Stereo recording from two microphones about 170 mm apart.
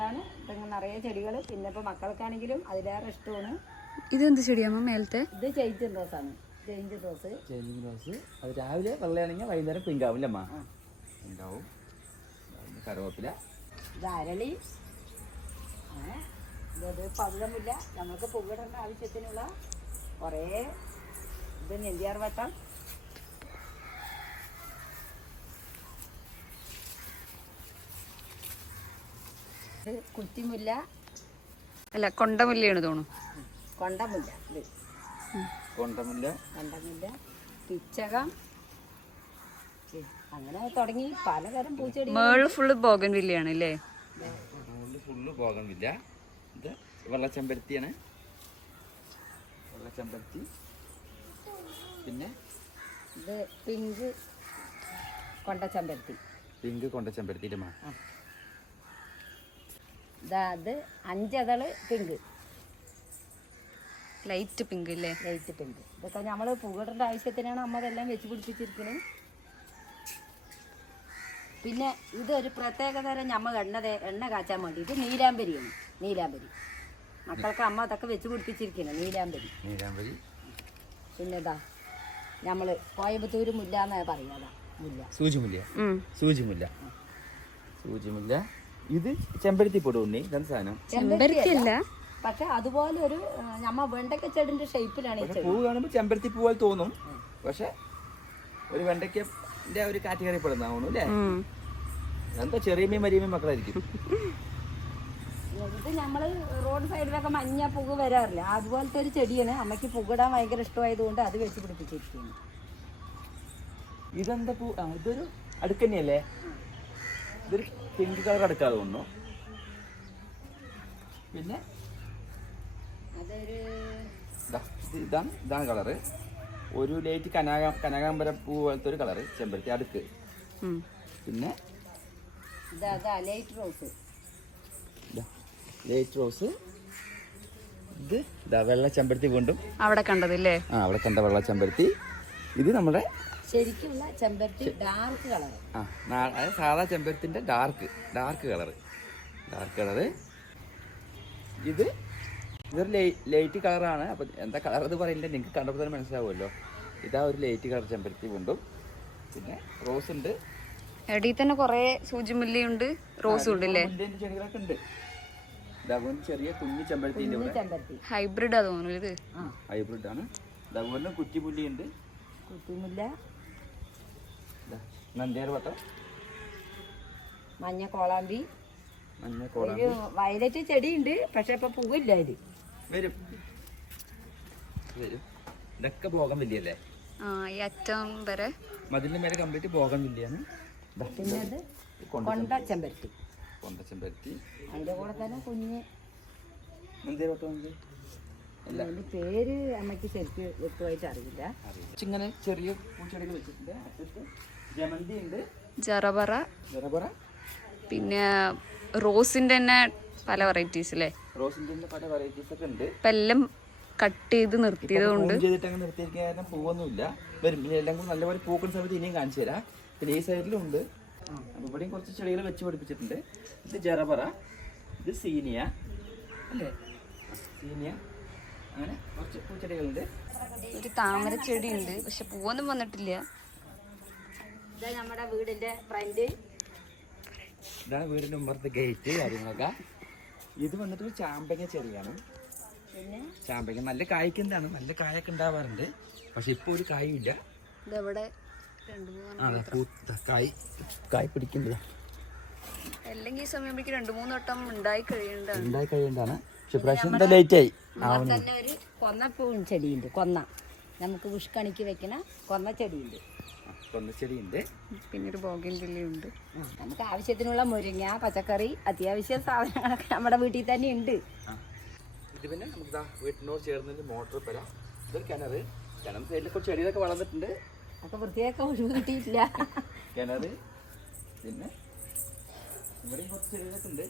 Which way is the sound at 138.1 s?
50° right (ahead or behind).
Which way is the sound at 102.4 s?
Centre (ahead or behind).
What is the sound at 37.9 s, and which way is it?
Speech, 5° left (ahead or behind).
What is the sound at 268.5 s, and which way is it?
A woman's voice, 5° left (ahead or behind).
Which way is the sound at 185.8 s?
70° left (ahead or behind).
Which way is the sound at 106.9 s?
Centre (ahead or behind).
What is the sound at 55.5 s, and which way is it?
Speech, centre (ahead or behind).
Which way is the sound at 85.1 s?
50° right (ahead or behind).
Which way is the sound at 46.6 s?
55° left (ahead or behind).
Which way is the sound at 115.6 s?
Centre (ahead or behind).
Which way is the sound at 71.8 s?
20° left (ahead or behind).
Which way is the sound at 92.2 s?
Centre (ahead or behind).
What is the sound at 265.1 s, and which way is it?
A woman's voice, 10° left (ahead or behind).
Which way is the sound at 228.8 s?
Centre (ahead or behind).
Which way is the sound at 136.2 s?
40° right (ahead or behind).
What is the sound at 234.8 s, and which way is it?
Speech, centre (ahead or behind).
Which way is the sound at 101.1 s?
10° left (ahead or behind).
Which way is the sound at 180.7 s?
65° left (ahead or behind).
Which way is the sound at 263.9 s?
55° left (ahead or behind).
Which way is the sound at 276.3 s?
5° left (ahead or behind).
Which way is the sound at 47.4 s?
55° left (ahead or behind).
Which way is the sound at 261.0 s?
40° left (ahead or behind).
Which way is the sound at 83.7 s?
25° left (ahead or behind).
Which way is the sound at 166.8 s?
10° left (ahead or behind).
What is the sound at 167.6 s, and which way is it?
Speech, 5° right (ahead or behind).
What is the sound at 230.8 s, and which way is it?
Speech, centre (ahead or behind).